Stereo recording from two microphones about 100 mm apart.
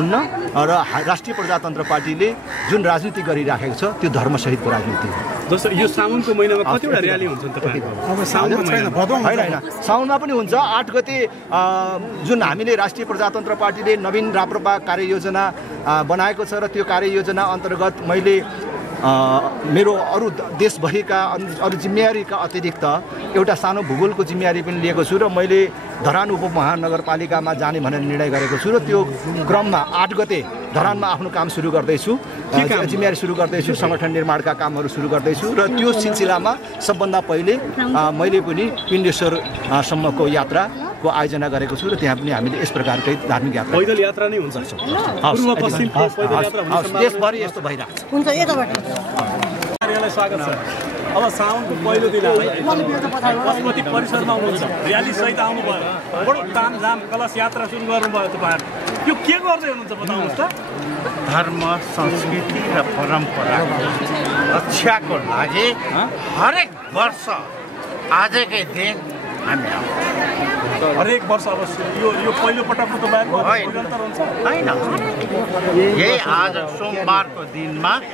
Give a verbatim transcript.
र राष्ट्रिय प्रजातन्त्र पार्टीले जुन राजनीति गरिराखेको छ त्यो धर्मसहितको राजनीति हो। जस्तो यो साउनको महिनामा कतिवटा र्याली हुन्छ त अब साउनको महिना हैन हैन साउनमा पनि हुन्छ। आठ गते जुन हामीले राष्ट्रिय प्रजातन्त्र पार्टीले नवीन राप्रपा कार्ययोजना बनाएको छ र त्यो कार्ययोजना अन्तर्गत मैले मेरो अरू देशभरिका अरू जिम्मेवारीका अतिरिक्त एउटा सानो भूगोलको जिम्मेवारी पनि लिएको छु र मैले धरान उपमहानगरपालिकामा जाने भनेर निर्णय गरेको छु र त्यो क्रममा आठ गते धरानमा आफ्नो काम सुरु गर्दैछु, जिम्मेवारी सुरु गर्दैछु, सङ्गठन निर्माणका कामहरू सुरु गर्दैछु र त्यो सिलसिलामा सबभन्दा पहिले मैले पनि पिण्डेश्वरसम्मको यात्राको आयोजना गरेको छु र त्यहाँ पनि हामीले यस प्रकारकै धार्मिक यात्रा पैदल यात्रा नै हुन्छ। पूर्व पश्चिमको पैदल यात्रा हुन्छ, देशभरि यस्तो भइरहेको छ। हुन्छ यताबाट कार्यालय स्वागत छ। अब साउनको पहिलो दिन पशुपति परिसरमा हुनुहुन्छ, र्याली सहित आउनुभयो, बडो तामझाम कलश यात्रा सुरु गर्नुभयो तपाईहरु, यो के गर्दै हुनुहुन्छ बताउनुहोस् त? धर्म संस्कृति र परम्परा रक्षाको लागि हरेक वर्ष आजकै दिन हामी आउँछौँ। हरेक वर्ष अवश्य यो यो पहिलो पटकको तपाईहरुको निरन्तर हुन्छ हैन? यही आज सोमबारको दिनमा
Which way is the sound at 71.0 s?
30° right (ahead or behind).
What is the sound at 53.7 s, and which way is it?
Speech, 35° right (ahead or behind).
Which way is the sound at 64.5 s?
10° right (ahead or behind).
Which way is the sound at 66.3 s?
10° right (ahead or behind).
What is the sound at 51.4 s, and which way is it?
Speech, 50° right (ahead or behind).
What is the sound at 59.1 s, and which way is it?
Speech, 30° right (ahead or behind).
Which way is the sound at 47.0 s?
10° right (ahead or behind).